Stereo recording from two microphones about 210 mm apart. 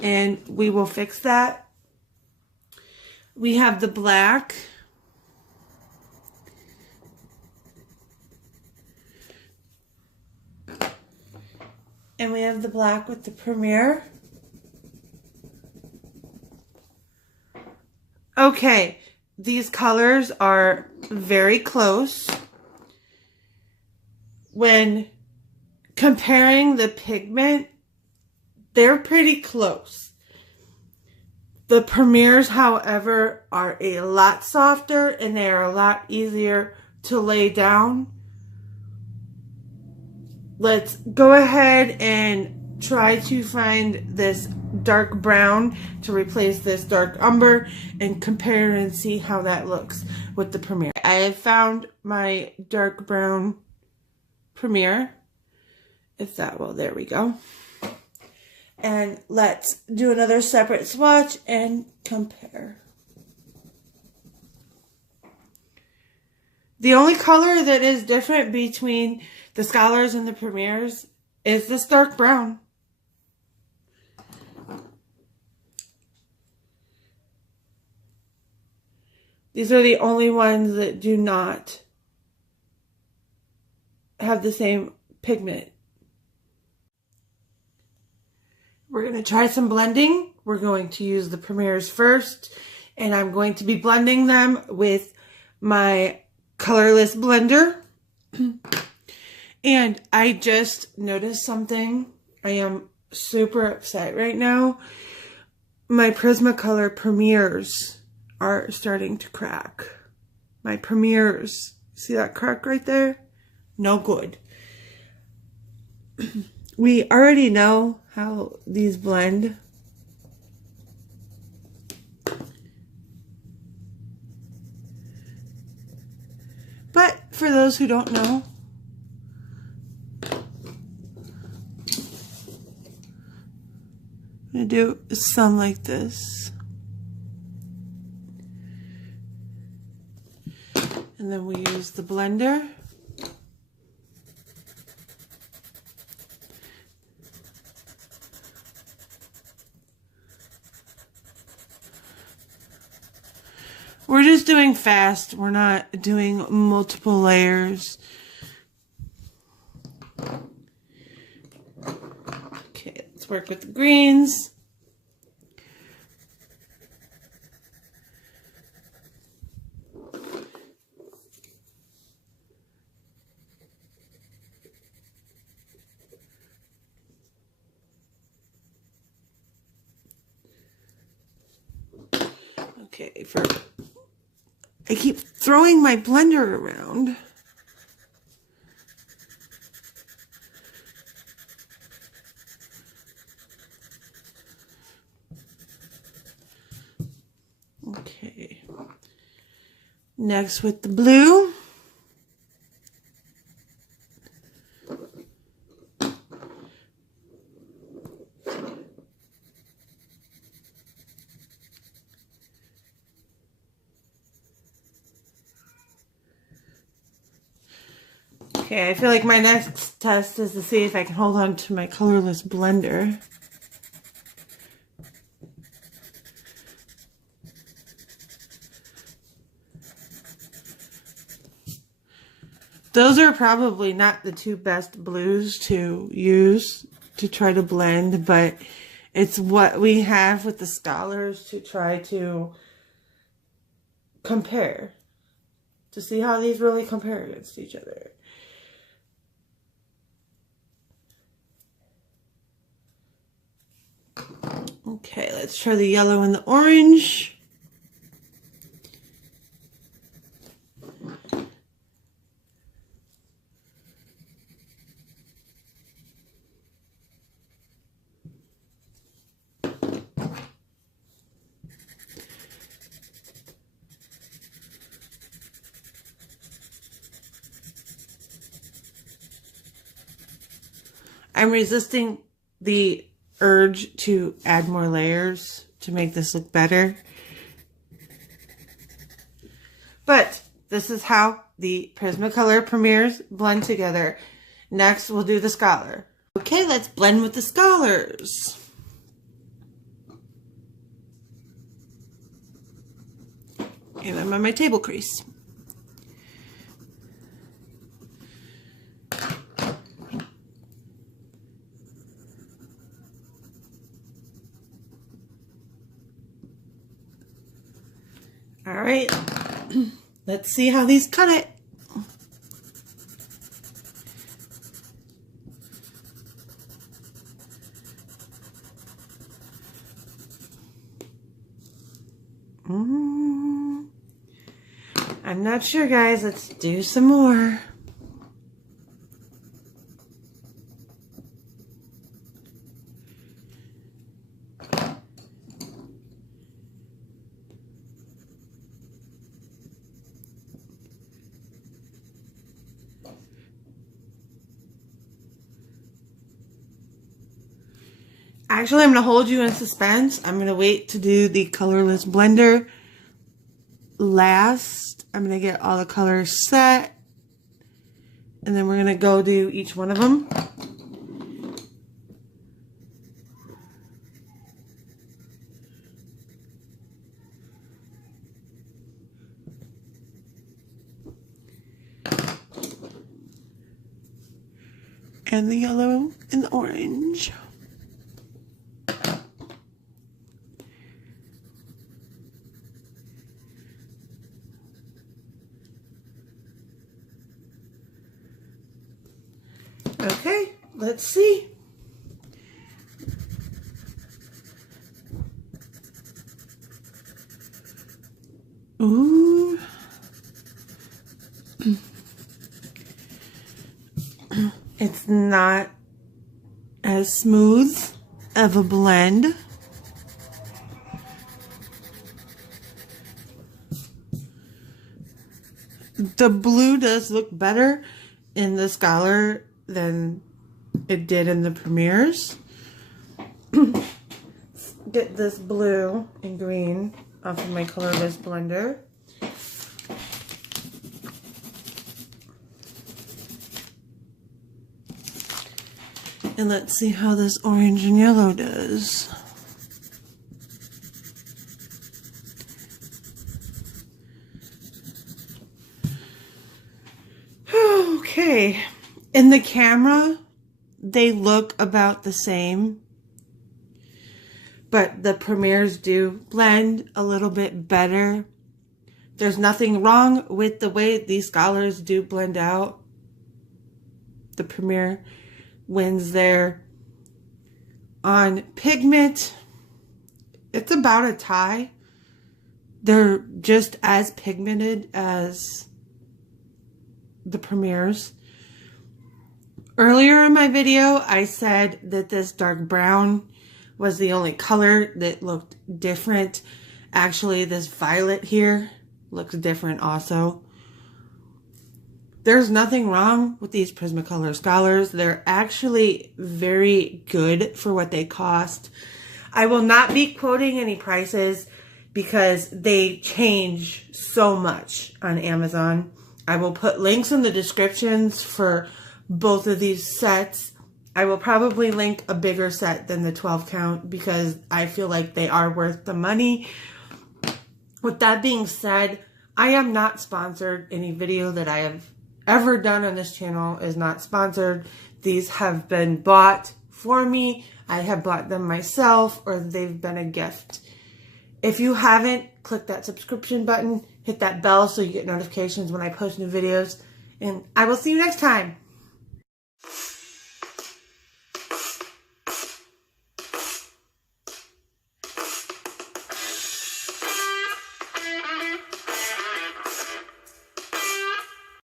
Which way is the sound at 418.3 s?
40° right (ahead or behind).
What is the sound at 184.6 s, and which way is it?
Speech, 45° right (ahead or behind).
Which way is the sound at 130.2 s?
40° left (ahead or behind).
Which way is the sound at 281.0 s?
35° right (ahead or behind).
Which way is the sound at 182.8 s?
30° right (ahead or behind).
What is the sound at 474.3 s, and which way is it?
Speech, 30° right (ahead or behind).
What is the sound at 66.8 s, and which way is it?
Speech, 15° right (ahead or behind).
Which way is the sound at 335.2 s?
10° right (ahead or behind).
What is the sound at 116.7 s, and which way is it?
Speech, 45° right (ahead or behind).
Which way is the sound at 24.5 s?
25° right (ahead or behind).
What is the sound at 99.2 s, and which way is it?
Speech, 30° right (ahead or behind).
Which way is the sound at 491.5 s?
30° right (ahead or behind).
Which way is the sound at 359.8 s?
15° right (ahead or behind).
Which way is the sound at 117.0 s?
40° right (ahead or behind).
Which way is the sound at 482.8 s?
35° right (ahead or behind).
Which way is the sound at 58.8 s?
55° right (ahead or behind).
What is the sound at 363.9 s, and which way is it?
Speech, 45° right (ahead or behind).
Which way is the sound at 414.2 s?
20° right (ahead or behind).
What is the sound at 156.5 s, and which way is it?
Speech, 30° right (ahead or behind).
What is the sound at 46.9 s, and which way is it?
Speech, 20° right (ahead or behind).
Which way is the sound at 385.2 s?
40° right (ahead or behind).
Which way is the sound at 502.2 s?
20° right (ahead or behind).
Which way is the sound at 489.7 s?
30° right (ahead or behind).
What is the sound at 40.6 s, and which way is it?
A woman's voice, 20° right (ahead or behind).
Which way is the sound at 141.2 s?
25° right (ahead or behind).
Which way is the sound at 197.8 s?
20° right (ahead or behind).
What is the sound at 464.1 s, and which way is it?
Speech, 20° right (ahead or behind).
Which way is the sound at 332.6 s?
10° right (ahead or behind).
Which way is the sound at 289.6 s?
15° right (ahead or behind).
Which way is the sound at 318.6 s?
10° right (ahead or behind).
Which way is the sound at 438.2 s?
10° right (ahead or behind).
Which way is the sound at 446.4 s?
35° right (ahead or behind).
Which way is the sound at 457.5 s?
10° right (ahead or behind).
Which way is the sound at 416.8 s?
25° right (ahead or behind).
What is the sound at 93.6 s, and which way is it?
Speech, 20° right (ahead or behind).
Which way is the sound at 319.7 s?
25° right (ahead or behind).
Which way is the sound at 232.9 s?
30° right (ahead or behind).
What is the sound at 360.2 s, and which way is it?
Speech, 30° right (ahead or behind).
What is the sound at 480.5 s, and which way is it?
Speech, 25° right (ahead or behind).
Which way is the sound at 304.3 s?
35° right (ahead or behind).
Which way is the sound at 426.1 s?
40° right (ahead or behind).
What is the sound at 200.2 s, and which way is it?
Speech, 35° right (ahead or behind).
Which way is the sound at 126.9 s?
45° right (ahead or behind).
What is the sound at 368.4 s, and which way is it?
Speech, 40° right (ahead or behind).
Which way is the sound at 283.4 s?
25° right (ahead or behind).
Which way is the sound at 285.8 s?
30° right (ahead or behind).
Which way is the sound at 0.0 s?
15° right (ahead or behind).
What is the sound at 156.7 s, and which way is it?
Speech, 45° right (ahead or behind).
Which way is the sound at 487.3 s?
30° right (ahead or behind).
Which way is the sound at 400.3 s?
15° right (ahead or behind).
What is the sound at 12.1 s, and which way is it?
A woman's voice, 50° right (ahead or behind).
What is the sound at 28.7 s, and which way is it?
Speech, 20° right (ahead or behind).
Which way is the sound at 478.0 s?
25° right (ahead or behind).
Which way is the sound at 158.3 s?
25° right (ahead or behind).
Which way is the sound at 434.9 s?
15° right (ahead or behind).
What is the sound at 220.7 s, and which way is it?
Speech, 10° right (ahead or behind).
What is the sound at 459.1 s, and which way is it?
Speech, 20° right (ahead or behind).